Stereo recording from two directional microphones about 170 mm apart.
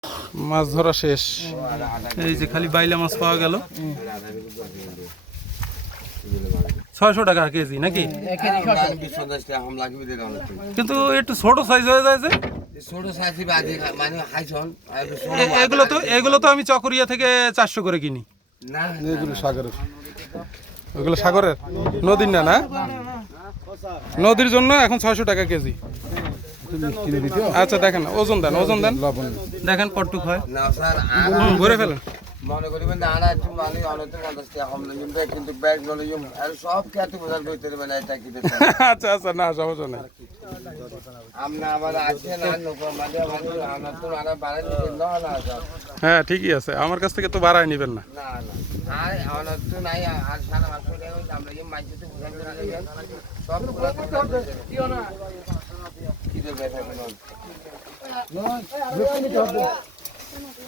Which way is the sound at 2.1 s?
15° right (ahead or behind).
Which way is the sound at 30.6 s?
65° left (ahead or behind).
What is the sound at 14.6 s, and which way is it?
Speech, 40° left (ahead or behind).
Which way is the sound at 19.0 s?
10° left (ahead or behind).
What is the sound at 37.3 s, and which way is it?
Speech, 25° left (ahead or behind).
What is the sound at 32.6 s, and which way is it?
Speech, 30° left (ahead or behind).